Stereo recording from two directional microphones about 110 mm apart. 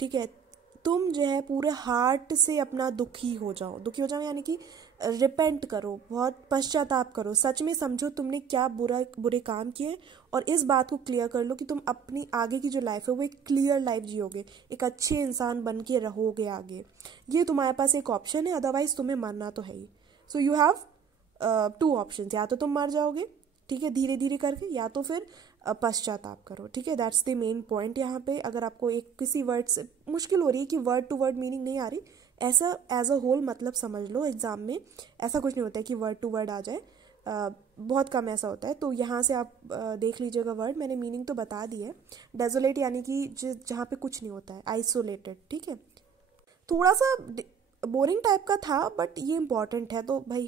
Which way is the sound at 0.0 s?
40° right (ahead or behind).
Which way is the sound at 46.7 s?
30° right (ahead or behind).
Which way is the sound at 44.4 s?
40° right (ahead or behind).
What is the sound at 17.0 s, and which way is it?
Speech, 35° right (ahead or behind).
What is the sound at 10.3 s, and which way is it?
A woman's voice, 40° right (ahead or behind).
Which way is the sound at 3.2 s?
55° right (ahead or behind).